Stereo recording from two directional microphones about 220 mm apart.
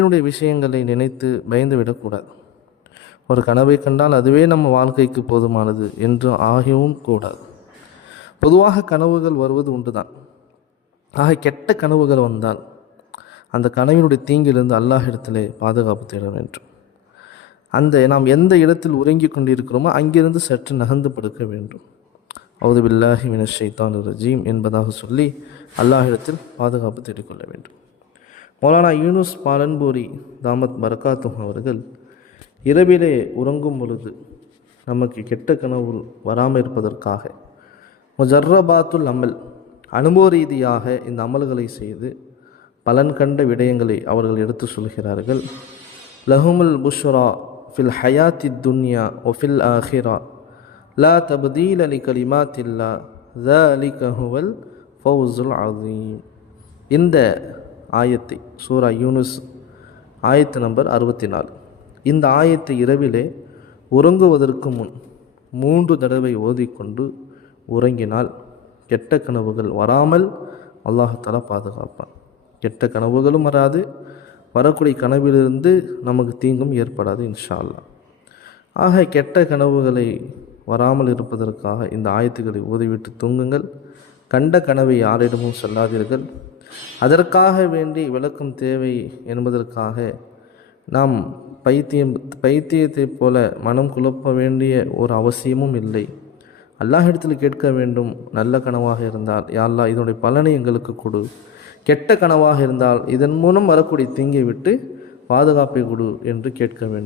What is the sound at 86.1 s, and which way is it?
A man's voice, 45° left (ahead or behind).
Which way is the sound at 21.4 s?
50° left (ahead or behind).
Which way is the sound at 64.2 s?
45° left (ahead or behind).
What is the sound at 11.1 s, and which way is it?
A man's voice, 55° left (ahead or behind).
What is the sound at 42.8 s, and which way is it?
A man's voice, 40° left (ahead or behind).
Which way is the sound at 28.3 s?
35° left (ahead or behind).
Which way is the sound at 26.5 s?
50° left (ahead or behind).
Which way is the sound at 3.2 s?
55° left (ahead or behind).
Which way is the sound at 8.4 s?
55° left (ahead or behind).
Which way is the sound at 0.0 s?
50° left (ahead or behind).